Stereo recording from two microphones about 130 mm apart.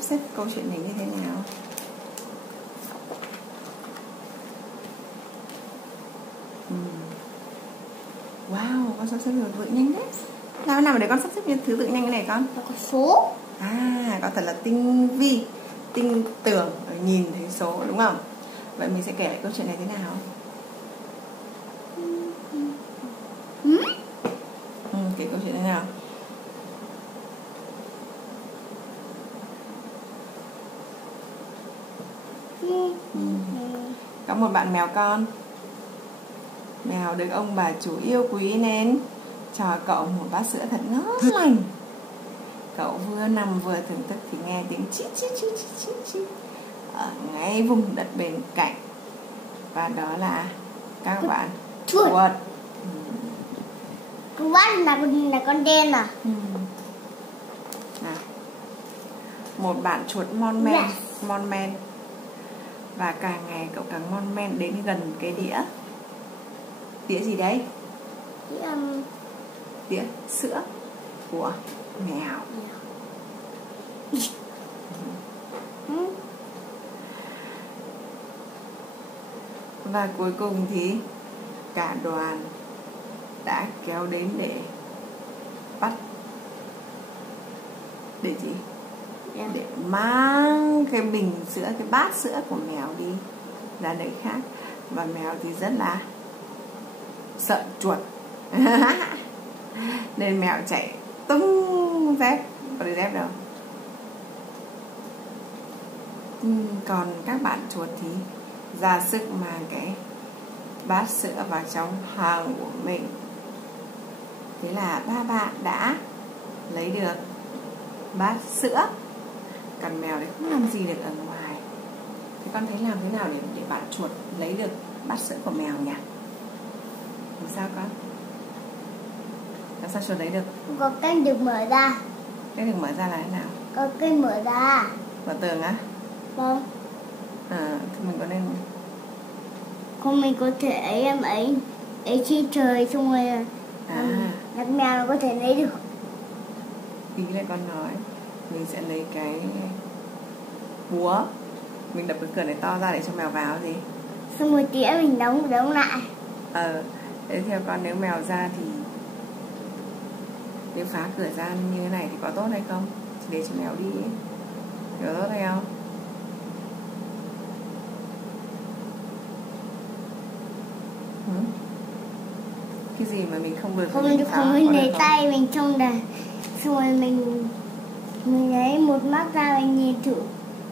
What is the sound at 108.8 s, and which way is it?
A woman's voice, 25° right (ahead or behind).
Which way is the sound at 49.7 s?
30° right (ahead or behind).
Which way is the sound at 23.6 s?
20° left (ahead or behind).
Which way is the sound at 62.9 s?
10° right (ahead or behind).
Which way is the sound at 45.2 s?
35° right (ahead or behind).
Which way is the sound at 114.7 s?
25° right (ahead or behind).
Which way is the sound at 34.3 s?
35° right (ahead or behind).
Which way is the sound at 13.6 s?
20° right (ahead or behind).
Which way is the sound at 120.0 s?
25° right (ahead or behind).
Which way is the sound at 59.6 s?
10° right (ahead or behind).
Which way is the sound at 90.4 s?
25° right (ahead or behind).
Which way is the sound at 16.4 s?
30° right (ahead or behind).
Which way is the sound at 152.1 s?
20° right (ahead or behind).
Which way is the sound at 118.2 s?
20° right (ahead or behind).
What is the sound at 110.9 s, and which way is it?
A woman's voice, 25° right (ahead or behind).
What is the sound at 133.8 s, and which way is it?
A child's voice, 25° left (ahead or behind).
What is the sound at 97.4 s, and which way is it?
A woman's voice, 25° right (ahead or behind).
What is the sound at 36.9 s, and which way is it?
A woman's voice, 35° right (ahead or behind).